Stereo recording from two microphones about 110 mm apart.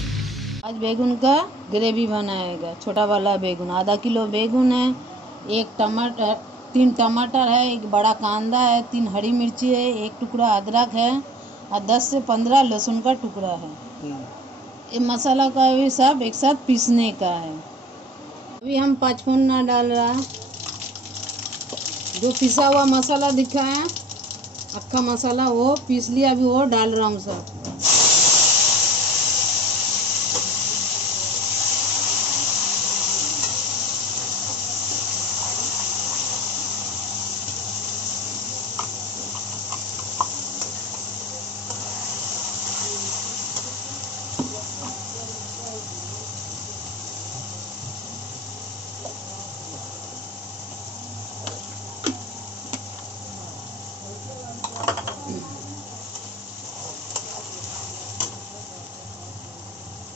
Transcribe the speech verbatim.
आज बैगन का ग्रेवी बनाएगा। छोटा वाला बैगन, आधा किलो बैगन है, एक टमाटर, तीन टमाटर है, एक बड़ा कांदा है, तीन हरी मिर्ची है, एक टुकड़ा अदरक है और दस से पंद्रह लहसुन का टुकड़ा है। ये मसाला का भी सब एक साथ पीसने का है। अभी हम पाँचफोरन डाल रहा है। जो पिसा हुआ मसाला दिखा है अक्खा मसाला, वो पीस लिया, अभी वो डाल रहा हूँ सब।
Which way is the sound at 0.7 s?
60° right (ahead or behind).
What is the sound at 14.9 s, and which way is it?
Speech, 90° right.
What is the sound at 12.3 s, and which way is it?
Speech, 90° right.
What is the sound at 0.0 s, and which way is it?
Music, centre (ahead or behind).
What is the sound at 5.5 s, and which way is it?
Speech, 80° right.